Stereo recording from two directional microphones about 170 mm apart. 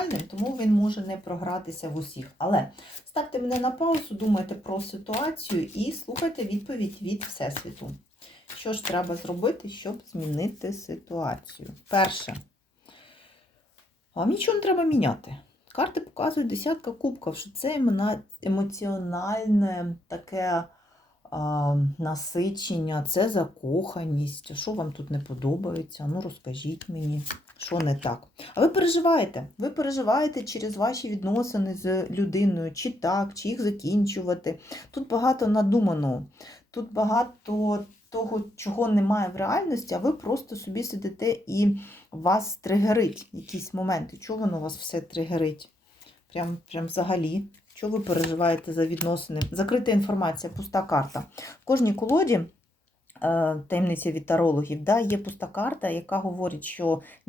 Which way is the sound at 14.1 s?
30° left (ahead or behind).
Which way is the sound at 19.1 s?
15° left (ahead or behind).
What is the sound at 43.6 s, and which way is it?
A woman's voice, 15° left (ahead or behind).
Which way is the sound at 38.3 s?
15° left (ahead or behind).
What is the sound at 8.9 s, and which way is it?
Speech, 30° left (ahead or behind).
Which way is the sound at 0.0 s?
25° left (ahead or behind).